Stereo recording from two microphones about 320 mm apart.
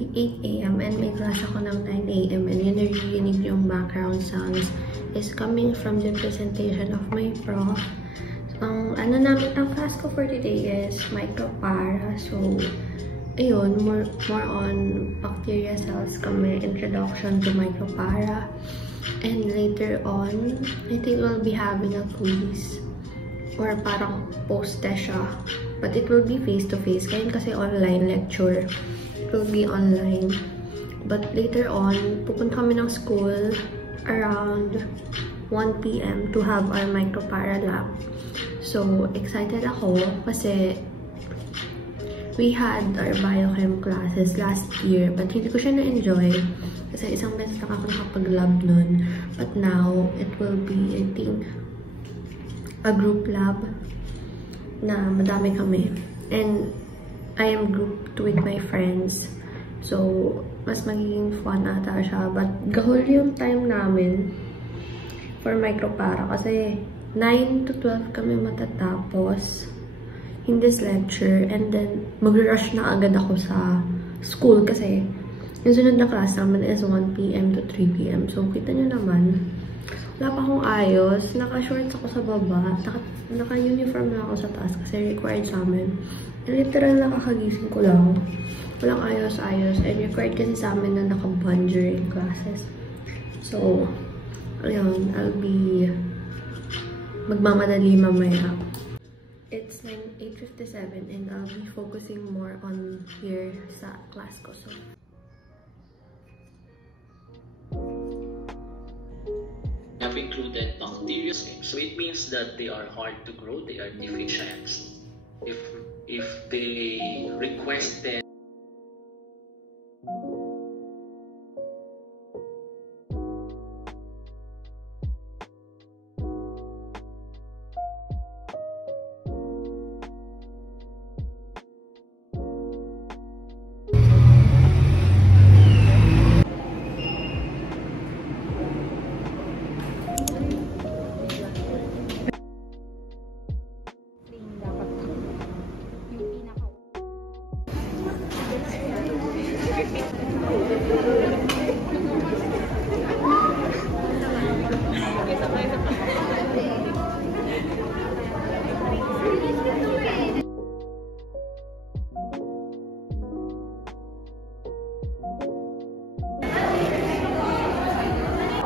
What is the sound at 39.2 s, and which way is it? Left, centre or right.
A woman's voice, centre.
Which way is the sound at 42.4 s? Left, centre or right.
Centre.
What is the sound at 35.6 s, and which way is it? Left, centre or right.
A woman's voice, centre.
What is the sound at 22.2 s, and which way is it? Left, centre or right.
Speech, left.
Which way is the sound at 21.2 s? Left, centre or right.
Centre.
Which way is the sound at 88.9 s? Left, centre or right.
Centre.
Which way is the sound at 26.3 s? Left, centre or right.
Centre.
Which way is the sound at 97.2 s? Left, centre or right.
Centre.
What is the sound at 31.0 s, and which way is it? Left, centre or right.
A woman's voice, centre.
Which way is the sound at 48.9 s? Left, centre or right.
Centre.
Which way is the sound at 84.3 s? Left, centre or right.
Centre.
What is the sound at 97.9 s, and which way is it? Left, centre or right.
A woman's voice, left.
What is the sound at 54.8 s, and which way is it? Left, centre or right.
A woman's voice, centre.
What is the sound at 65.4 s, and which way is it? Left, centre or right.
A woman's voice, centre.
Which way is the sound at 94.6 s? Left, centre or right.
Centre.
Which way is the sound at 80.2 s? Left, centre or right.
Centre.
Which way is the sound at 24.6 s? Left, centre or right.
Centre.